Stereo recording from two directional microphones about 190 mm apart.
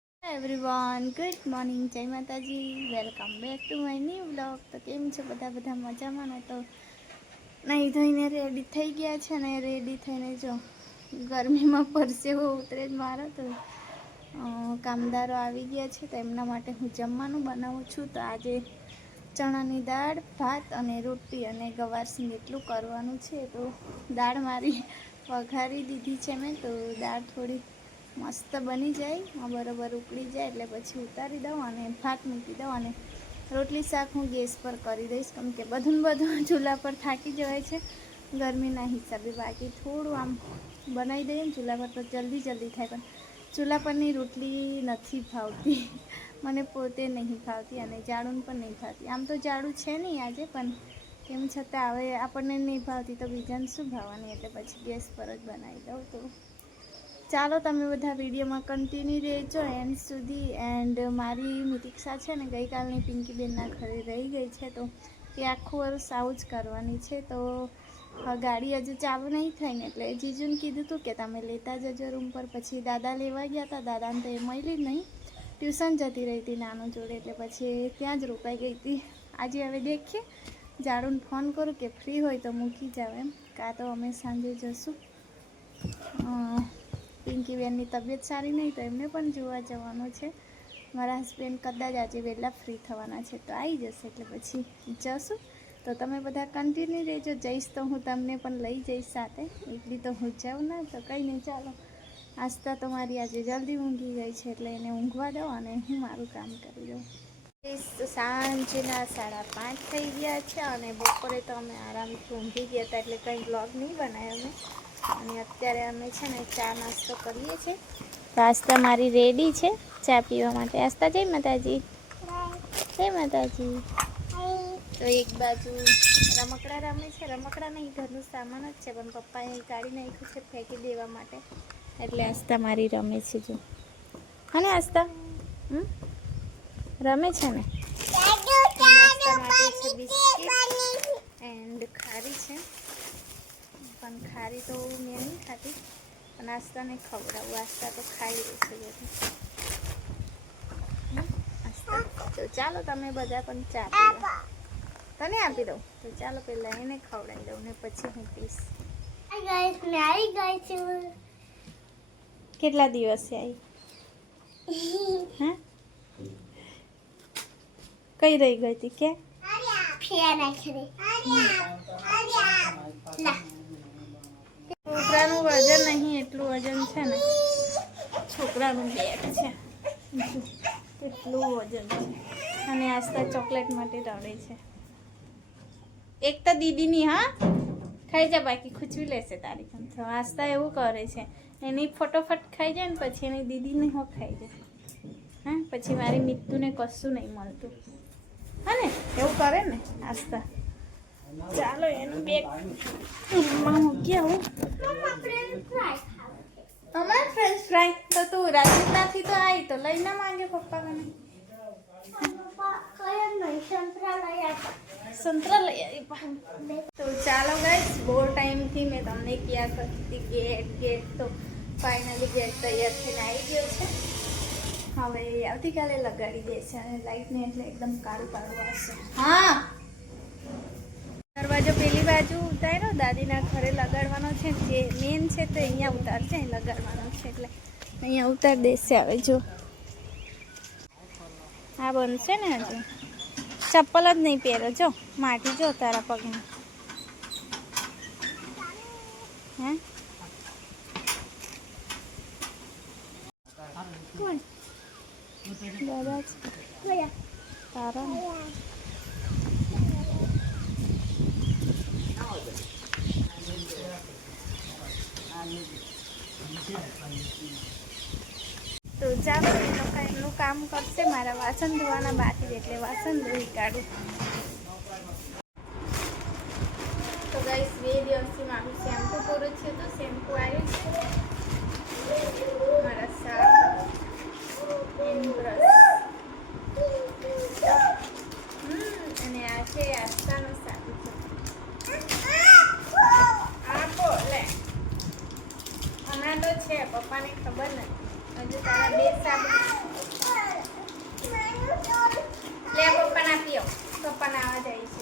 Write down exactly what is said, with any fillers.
Everyone, good morning, જય માતાજી, welcome back to my new vlog. તો કેમ છો બધા બધા મજામાં ને? તો નહીં ધોઈને રેડી થઈ ગયા છે ને, રેડી થઈને જો ગરમીમાં પરસેવો ઉતરે જ મારો. તો કામદારો આવી ગયા છે તો એમના માટે હું જમવાનું બનાવું છું. તો આજે ચણાની દાળ, ભાત અને રોટલી અને ગવારસિંગ એટલું કરવાનું છે. તો દાળ મારી વઘારી દીધી છે મેં. તો દાળ થોડી મસ્ત બની જાય, બરાબર ઉકળી જાય એટલે પછી ઉતારી દઉં અને ભાત મૂકી દઉં અને રોટલી શાક હું ગેસ પર કરી દઈશ, કેમ કે બધું બધું ચૂલા પર થાકી જવાય છે ગરમીના હિસાબે. બાકી થોડું આમ બનાવી દઈએ ને ચૂલા પર તો જલ્દી જલ્દી થાય, પણ ચૂલા પરની રોટલી નથી ભાવતી મને, પોતે નહીં ભાવતી અને જાડું પણ નહીં ભાવતી. આમ તો જાડું છે નહીં આજે, પણ તેમ છતાં હવે આપણને નહીં ભાવતી તો બીજાને શું ભાવવાની, એટલે પછી ગેસ પર જ બનાવી દઉં. તો ચાલો તમે બધા વિડીયોમાં કન્ટિન્યુ રહેજો એન્ડ સુધી. એન્ડ મારી મિતિક્ષા છે ને ગઈકાલની પિંકીબેનના ઘરે રહી ગઈ છે, તો એ આખું વર્ષ આવું જ કરવાની છે. તો ગાડી હજુ ચાલુ નહીં થઈ ને એટલે જીજુને કીધું હતું કે તમે લેતા જજો રૂમ પર. પછી દાદા લેવા ગયા હતા, દાદાને તો એ મળી જ નહીં, ટ્યુશન જતી રહી હતી નાનું જોડે, એટલે પછી ત્યાં જ રોકાઈ ગઈ હતી. આજે હવે દેખીએ, જાડુને ફોન કરું કે ફ્રી હોય તો મૂકી જાવ એમ, કાં તો અમે સાંજે જશું. પિંકીબેનની તબિયત સારી નહીં તો એમને પણ જોવા જવાનું છે. મારા હસબન્ડ કદાચ આજે વહેલા ફ્રી થવાના છે તો આવી જશે, એટલે પછી જશું. તો તમે બધા કન્ટિન્યુ રહેજો. જઈશ તો હું તમને પણ લઈ જઈશ સાથે, એટલી તો હું જાઉં ના. તો કંઈ નહીં, ચાલો. આસ્તા તો મારી આજે જલ્દી ઊંઘી ગઈ છે એટલે એને ઊંઘવા દઉં અને હું મારું કામ કરી દઉં. સાંજના સાડા પાંચ થઈ ગયા છે અને બપોરે તો અમે આરામથી ઊંઘી ગયા હતા એટલે કંઈ બ્લોગ નહીં બનાવ્યો અમે. અને અત્યારે અમે છે ને ચા નાસ્તો કરીએ છીએ. તો આસ્તા મારી રેડી છે ચા પીવા માટે. આસ્તા જય માતાજી, જય માતાજી. તો એક બાજુ રમકડા રમે છે, રમકડા નહીં ઘરનું સામાન જ છે, પણ પપ્પાએ કાઢી નાખ્યું છે ફેંકી દેવા માટે, એટલે આસ્તા મારી રમે છે. જો હા ને આસ્તા, હમ રમે છે ને. નાસ્તા માટે છે બિસ્કિટ એન્ડ ખારી છે, પણ ખારી તો મેં નહીં ખાતી, પણ આસ્તાને ખવડાવું. આસ્તા તો ખાઈ રહેશે બધું. આસ્તા તો ચાલો તમે બધા પણ ચા પીવા, તને આપી દઉં. તો ચાલો પહેલાં એને ખવડાવી દઉં ને પછી હું પીશ. કેટલા દિવસે આવી? હે કઈ રહી ગઈ હતી કે છોકરાનું વજન નહીં એટલું વજન છે ને છોકરાનું બેગ છે કેટલું વજન છે અને આસ્તા ચોકલેટ માટે રડે છે એક તો દીદીની હા ખાઈ જા બાકી ખૂચવી લેશે તારી તો આસ્તા એવું કરે છે એની ફટોફટ ખાઈ જાય ને પછી એની દીદીને હો ખાઈ જાય હા પછી મારી મિત્તુને કશું નહીં મળતું હા ને એવું કરે ને આસ્તા ચાલો એનું બેગ રૂમમાં મૂકી આવું અમાર ફ્રેન્ચ ફ્રાય તો તું રાજસ્થાનથી તો આવી તો લઈ ના માંગે પપ્પા મને સંતરા લઈ આવી તો ચાલો ગાઈસ બહુ ટાઈમથી મેં તમને ક્યાં કરતી ગેટ ગેટ તો ફાઇનલી ગેટ તૈયાર થઈને આવી ગયો છે હવે આવતીકાલે લગાડી દે છે અને લાઇટને એટલે એકદમ કાળું કાળું આવશે હા દરવાજો પેલી બાજુ ઉતાર્યો દાદીના ઘરે લગાડવાનો છે જે મેન છે તો અહીંયા ઉતારશે લગાડવાનો છે એટલે અહીંયા ઉતાર દેશે હવે જો આ બનશે ને હજુ ચપ્પલ જ નહીં પહેરો જો માટી જો તારા પગમાં હે દાદા તારા તો ચાલો એ લોકો એમનું કામ કરશે મારા વાસણ ધોવાના બાકી એટલે વાસણ ધોઈ કાઢું તો ગાઈસ બે દિવસથી મારું શેમ્પુ પૂરું છે તો શેમ્પુ આવ્યું છે મારા સાફ બ્રશ અને આ છે આસ્તાનો સારું છે આપો લે હમણાં તો છે પપ્પાને ખબર નથી હજુ તારા બે સાબુ લે પપ્પાને આપીઓ પપ્પાને આવા જાય છે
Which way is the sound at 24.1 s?
10° left (ahead or behind).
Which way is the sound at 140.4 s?
5° right (ahead or behind).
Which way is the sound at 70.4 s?
15° left (ahead or behind).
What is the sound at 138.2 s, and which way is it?
Child singing, 20° right (ahead or behind).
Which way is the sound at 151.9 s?
15° left (ahead or behind).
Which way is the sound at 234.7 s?
10° left (ahead or behind).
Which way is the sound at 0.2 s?
10° left (ahead or behind).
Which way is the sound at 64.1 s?
15° left (ahead or behind).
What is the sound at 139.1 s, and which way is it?
A child's voice, 20° right (ahead or behind).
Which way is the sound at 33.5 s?
15° left (ahead or behind).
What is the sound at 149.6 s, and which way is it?
Boat, 10° left (ahead or behind).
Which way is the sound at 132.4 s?
55° left (ahead or behind).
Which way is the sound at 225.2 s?
10° left (ahead or behind).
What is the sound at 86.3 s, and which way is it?
Speech, 5° left (ahead or behind).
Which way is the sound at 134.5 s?
20° left (ahead or behind).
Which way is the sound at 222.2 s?
15° left (ahead or behind).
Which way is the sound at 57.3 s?
10° left (ahead or behind).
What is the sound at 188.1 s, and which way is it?
A woman's voice, 5° left (ahead or behind).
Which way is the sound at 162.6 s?
20° left (ahead or behind).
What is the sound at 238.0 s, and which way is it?
Speech, 50° left (ahead or behind).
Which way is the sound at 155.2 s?
10° left (ahead or behind).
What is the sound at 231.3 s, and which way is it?
Speech, 5° left (ahead or behind).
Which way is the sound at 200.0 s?
10° right (ahead or behind).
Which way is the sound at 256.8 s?
45° left (ahead or behind).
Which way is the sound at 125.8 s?
Centre (ahead or behind).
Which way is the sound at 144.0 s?
10° left (ahead or behind).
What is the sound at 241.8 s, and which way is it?
Speech, 5° left (ahead or behind).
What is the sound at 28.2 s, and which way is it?
Speech, 15° left (ahead or behind).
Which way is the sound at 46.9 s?
10° left (ahead or behind).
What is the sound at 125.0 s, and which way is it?
A woman's voice, 50° left (ahead or behind).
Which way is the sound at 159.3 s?
5° left (ahead or behind).